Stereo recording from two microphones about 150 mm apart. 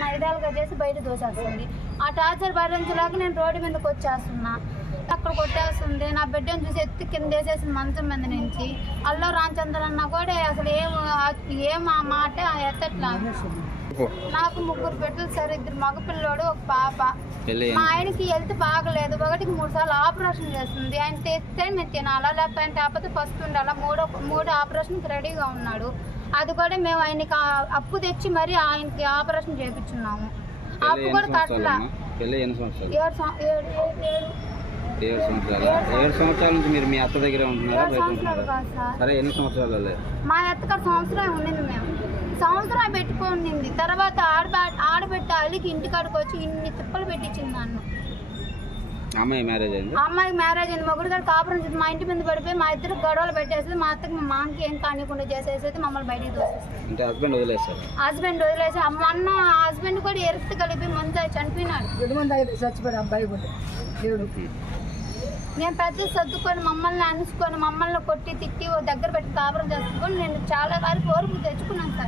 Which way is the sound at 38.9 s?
90° right.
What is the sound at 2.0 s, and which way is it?
A woman's voice, 5° right (ahead or behind).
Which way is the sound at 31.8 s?
90° right.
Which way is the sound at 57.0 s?
70° right (ahead or behind).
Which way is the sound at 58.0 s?
10° right (ahead or behind).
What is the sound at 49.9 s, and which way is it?
A woman's voice, 10° right (ahead or behind).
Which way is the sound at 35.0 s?
90° right.